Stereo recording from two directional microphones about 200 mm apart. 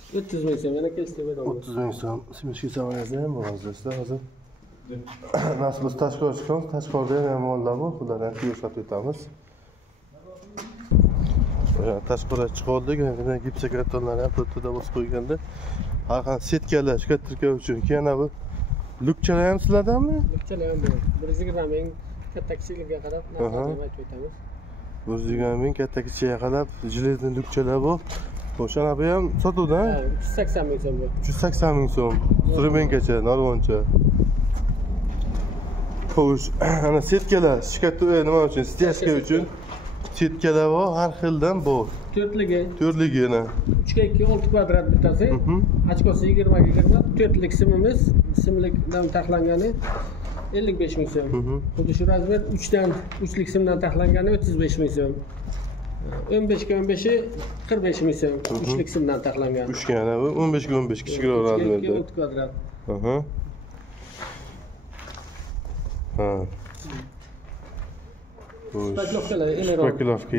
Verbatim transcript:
o'ttiz ming so'm yana kelishdi beradi. o'ttiz ming so'm. Simishki samolyotda ham bo'lgansiz, hozir. Nasıl biz Tashkent chiqamiz, Tashkentda ham mollar bor, ularni ko'rsatib o'tamiz. Tashqariga chiqoldik, yana gipsa kartonlarni ham to'rtta bosib qo'yganda, har xil setkalar shikatirka uchun yana bu lukchalar ham sizlardanmi? Lukchalar ham bor. bir yuz yigirma ming katta kichikligiga qarab narxlarni aytib o'tamiz. bir yuz yigirma ming katta kichikligiga qarab jiletli lukchalar bor. O'shana bu ham sotuvdan? uch yuz sakson ming so'm bor. uch yuz sakson ming so'm. Surbengacha, narvoncha. Xo'sh, ana setkalar shikatli nima uchun? Styashka uchun. Setkalar bor, har xildan bor. to'rtligi. To'rtligi yana. uch ga ikki olti kvadrat bittasi. Ochkosi yigirma ga yigirma. To'rtlik simimiz, simlikdan taxlangani ellik besh ming so'm. Xuddi shu razmer uch dan uchlik simdan taxlangani o'ttiz besh ming so'm. o'n besh ga o'n besh qirq besh ming so'm. uchlik simdan taxlangan. uch ga ana bu o'n besh ga o'n besh kichikroq razmerda. olti kvadrat. Aha. Ha. Spaklovkalar, eleron.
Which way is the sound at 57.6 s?
60° left (ahead or behind).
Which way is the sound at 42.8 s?
Centre (ahead or behind).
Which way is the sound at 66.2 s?
10° left (ahead or behind).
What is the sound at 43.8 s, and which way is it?
A man's voice, 55° left (ahead or behind).